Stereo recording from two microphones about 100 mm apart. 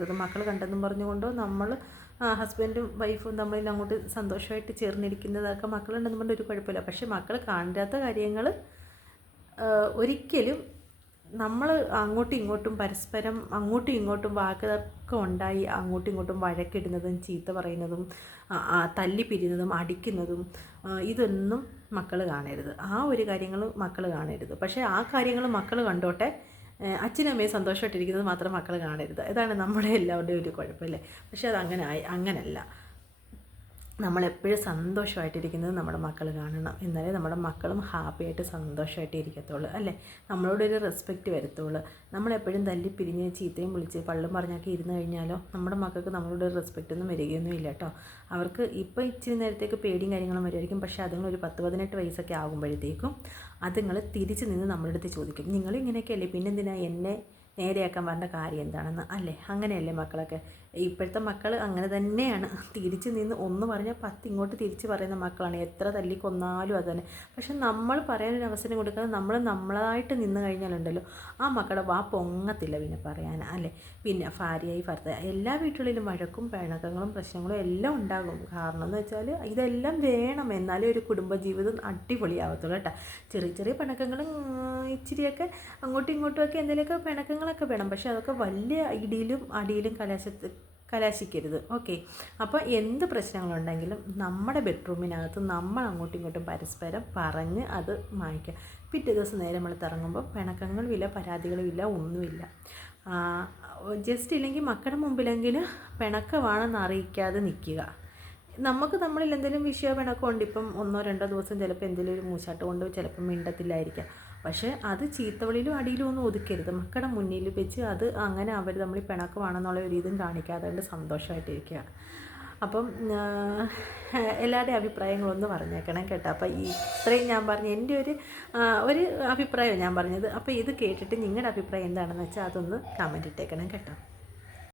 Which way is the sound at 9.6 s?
30° right (ahead or behind).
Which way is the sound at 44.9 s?
15° right (ahead or behind).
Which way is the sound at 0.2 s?
20° right (ahead or behind).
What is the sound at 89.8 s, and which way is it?
A woman's voice, 20° right (ahead or behind).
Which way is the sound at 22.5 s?
20° right (ahead or behind).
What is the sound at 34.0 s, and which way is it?
Speech, 25° right (ahead or behind).